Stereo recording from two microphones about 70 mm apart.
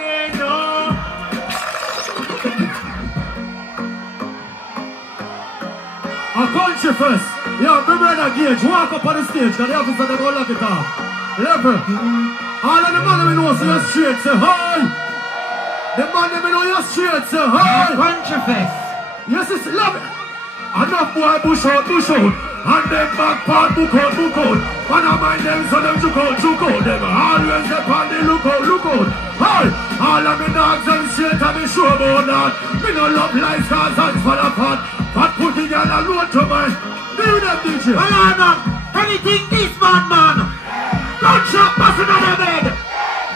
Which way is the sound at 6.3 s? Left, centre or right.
Left.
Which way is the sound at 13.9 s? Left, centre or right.
Centre.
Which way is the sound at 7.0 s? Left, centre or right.
Left.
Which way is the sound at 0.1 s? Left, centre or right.
Left.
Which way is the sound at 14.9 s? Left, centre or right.
Centre.